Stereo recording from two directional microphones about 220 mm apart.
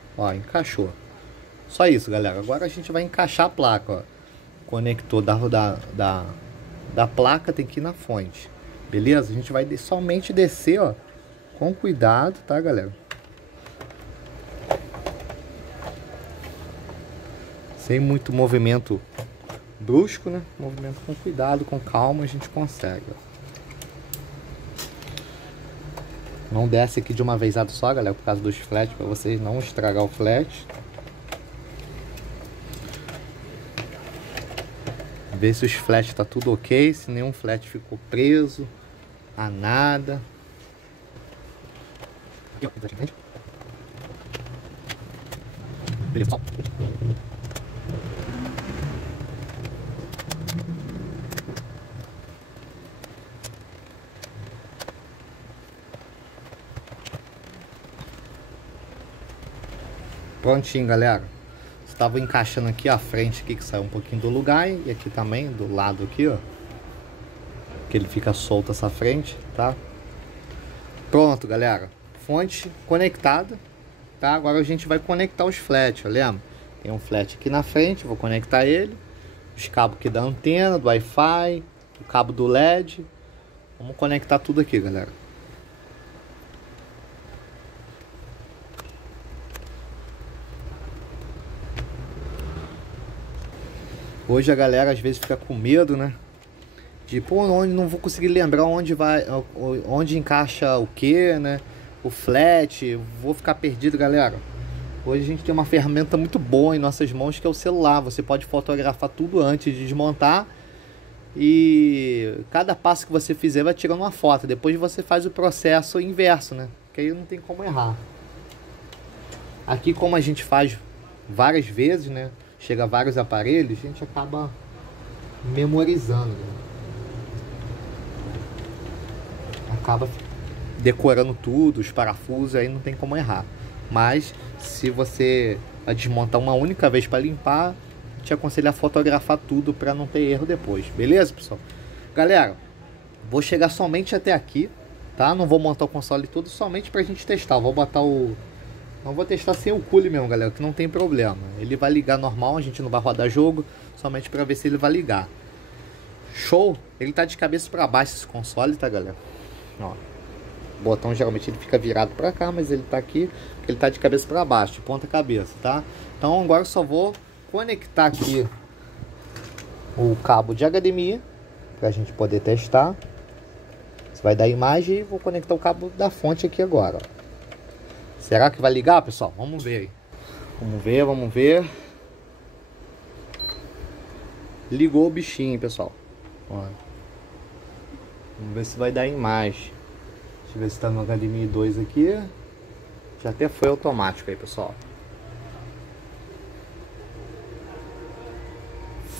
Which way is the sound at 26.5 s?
25° right (ahead or behind).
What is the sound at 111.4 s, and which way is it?
Speech, 35° right (ahead or behind).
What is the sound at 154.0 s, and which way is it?
Speech, 40° right (ahead or behind).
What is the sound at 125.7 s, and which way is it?
A man's voice, 30° right (ahead or behind).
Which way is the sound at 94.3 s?
40° right (ahead or behind).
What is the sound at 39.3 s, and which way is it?
Speech, 35° right (ahead or behind).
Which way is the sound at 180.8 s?
5° right (ahead or behind).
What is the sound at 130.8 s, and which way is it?
Speech, 40° right (ahead or behind).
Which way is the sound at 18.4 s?
40° right (ahead or behind).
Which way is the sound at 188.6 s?
5° right (ahead or behind).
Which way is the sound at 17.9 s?
50° right (ahead or behind).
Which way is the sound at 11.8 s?
55° right (ahead or behind).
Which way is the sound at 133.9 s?
45° right (ahead or behind).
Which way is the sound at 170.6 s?
5° left (ahead or behind).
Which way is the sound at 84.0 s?
30° right (ahead or behind).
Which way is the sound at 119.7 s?
35° right (ahead or behind).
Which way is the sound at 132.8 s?
35° right (ahead or behind).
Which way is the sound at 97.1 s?
40° right (ahead or behind).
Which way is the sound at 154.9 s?
45° right (ahead or behind).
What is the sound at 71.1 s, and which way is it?
Speech, 40° right (ahead or behind).